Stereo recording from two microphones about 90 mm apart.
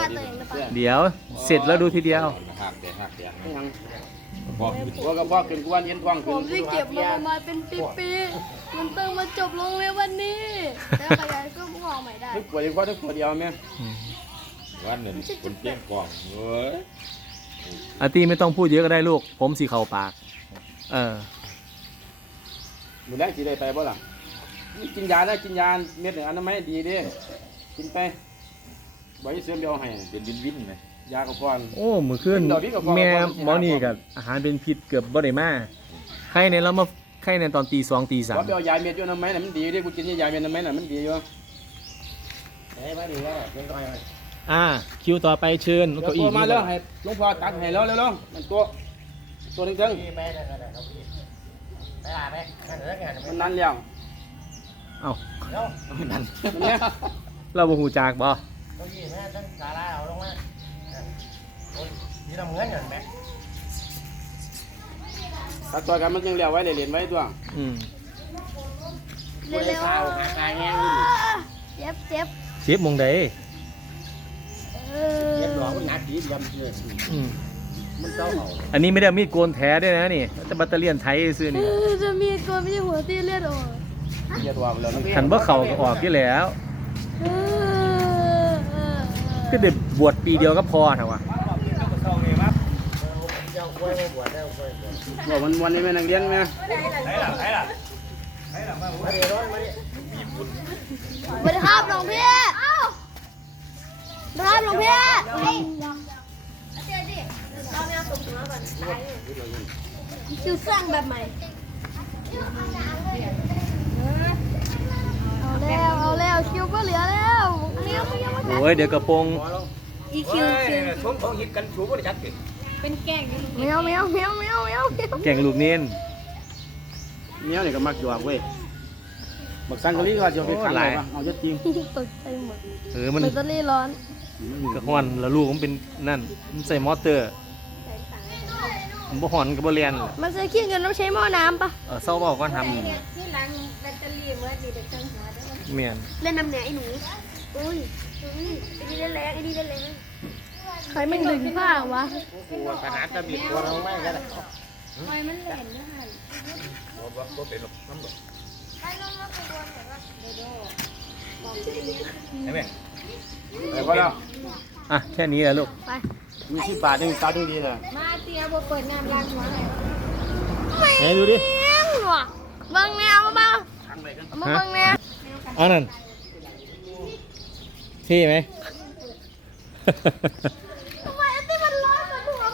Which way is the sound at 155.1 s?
60° right (ahead or behind).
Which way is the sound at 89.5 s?
35° right (ahead or behind).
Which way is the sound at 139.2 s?
10° right (ahead or behind).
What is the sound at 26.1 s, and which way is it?
Speech, 70° right (ahead or behind).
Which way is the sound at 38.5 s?
75° right (ahead or behind).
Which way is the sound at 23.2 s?
55° right (ahead or behind).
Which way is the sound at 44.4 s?
90° right.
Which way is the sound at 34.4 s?
45° right (ahead or behind).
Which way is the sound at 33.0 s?
40° right (ahead or behind).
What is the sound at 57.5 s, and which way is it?
Speech, 35° right (ahead or behind).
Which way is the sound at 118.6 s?
20° right (ahead or behind).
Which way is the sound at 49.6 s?
50° right (ahead or behind).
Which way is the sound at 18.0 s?
30° right (ahead or behind).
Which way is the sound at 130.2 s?
30° right (ahead or behind).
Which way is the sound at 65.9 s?
45° right (ahead or behind).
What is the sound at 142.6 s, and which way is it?
A child's voice, 60° right (ahead or behind).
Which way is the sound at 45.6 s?
90° right.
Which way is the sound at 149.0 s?
20° left (ahead or behind).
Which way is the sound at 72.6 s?
60° right (ahead or behind).